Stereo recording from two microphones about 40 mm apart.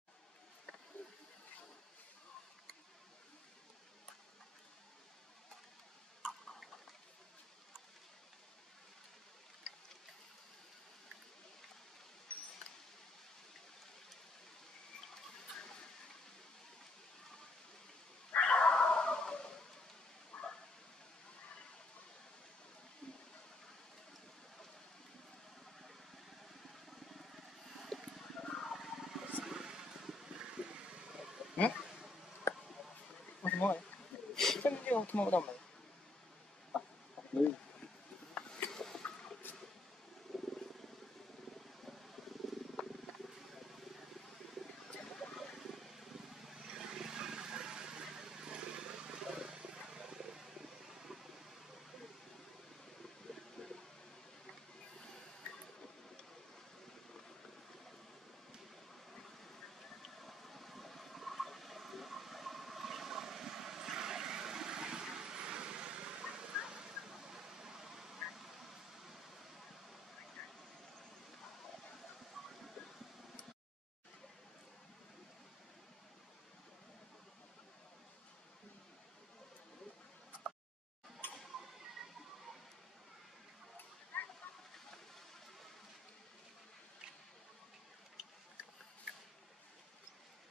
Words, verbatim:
Hmm? Otomatik. Sen dia otomatik dah mai.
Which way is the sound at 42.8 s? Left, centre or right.
Centre.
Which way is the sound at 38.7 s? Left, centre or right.
Centre.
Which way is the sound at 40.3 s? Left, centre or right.
Centre.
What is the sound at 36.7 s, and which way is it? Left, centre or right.
Chicken, centre.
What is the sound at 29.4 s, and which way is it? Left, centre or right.
Vehicle, centre.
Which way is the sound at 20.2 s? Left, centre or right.
Left.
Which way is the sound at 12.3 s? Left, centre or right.
Left.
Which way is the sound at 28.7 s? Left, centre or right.
Centre.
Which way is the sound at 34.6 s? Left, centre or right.
Left.